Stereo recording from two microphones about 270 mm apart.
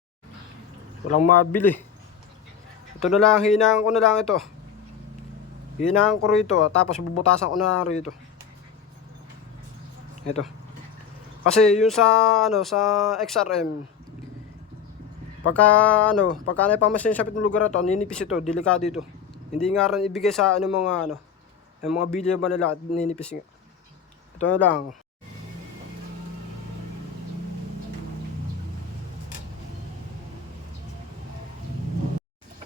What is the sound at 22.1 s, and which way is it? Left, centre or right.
A man's voice, left.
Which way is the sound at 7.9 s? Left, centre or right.
Left.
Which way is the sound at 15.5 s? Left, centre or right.
Centre.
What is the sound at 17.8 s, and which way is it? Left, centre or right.
A man's voice, left.